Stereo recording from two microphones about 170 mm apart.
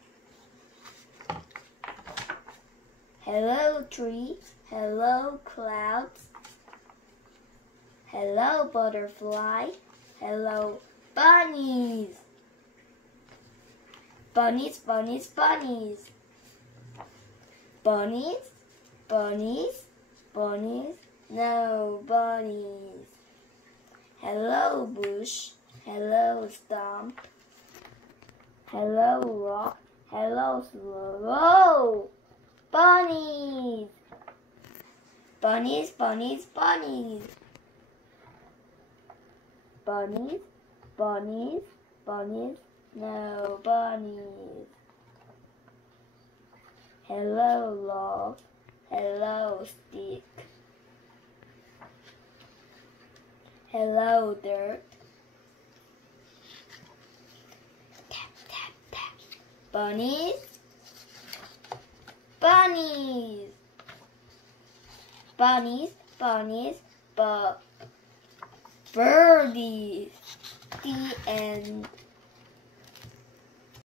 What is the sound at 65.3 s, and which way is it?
A woman's voice, 35° left (ahead or behind).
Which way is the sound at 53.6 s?
35° left (ahead or behind).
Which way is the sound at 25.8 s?
45° left (ahead or behind).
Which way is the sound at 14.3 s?
45° left (ahead or behind).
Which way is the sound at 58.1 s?
40° left (ahead or behind).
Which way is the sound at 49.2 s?
35° left (ahead or behind).